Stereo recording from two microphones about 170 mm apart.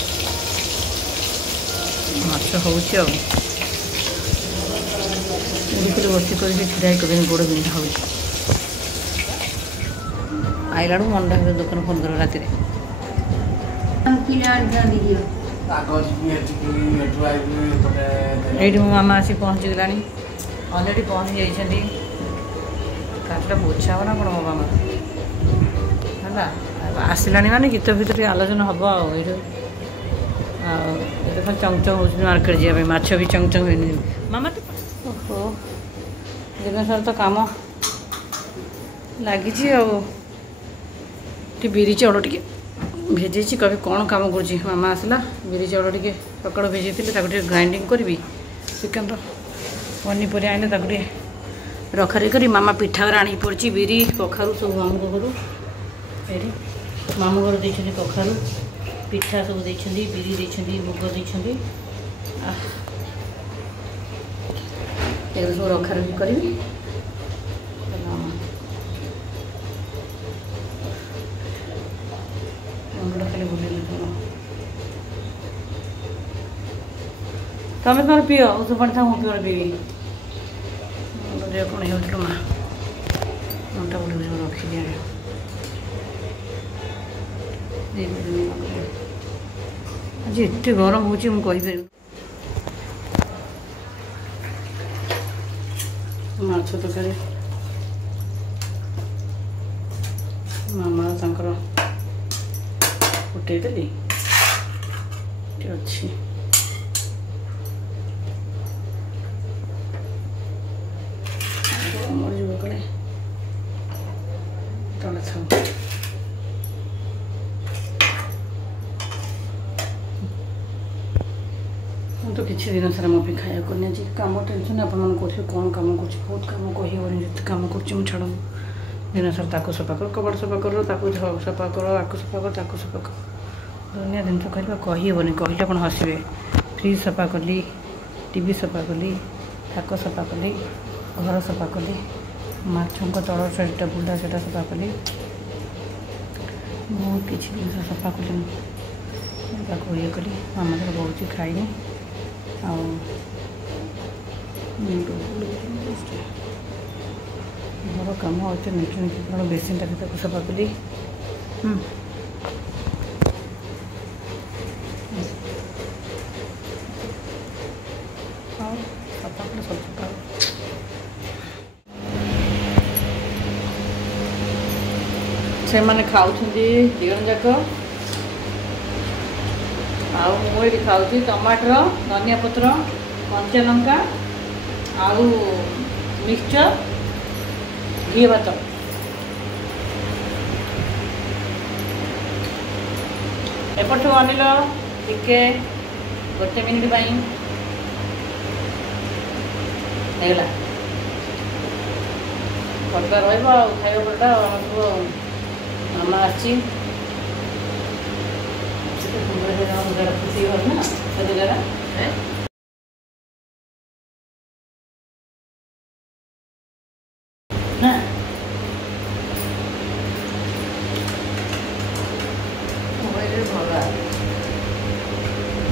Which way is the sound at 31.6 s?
15° right (ahead or behind).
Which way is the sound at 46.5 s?
10° left (ahead or behind).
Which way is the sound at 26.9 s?
10° right (ahead or behind).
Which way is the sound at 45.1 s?
20° left (ahead or behind).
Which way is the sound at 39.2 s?
10° right (ahead or behind).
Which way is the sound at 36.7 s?
20° right (ahead or behind).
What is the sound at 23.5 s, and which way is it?
A woman's voice, 10° left (ahead or behind).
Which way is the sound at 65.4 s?
20° right (ahead or behind).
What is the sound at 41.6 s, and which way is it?
A woman's voice, centre (ahead or behind).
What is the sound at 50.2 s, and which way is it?
Speech, 10° right (ahead or behind).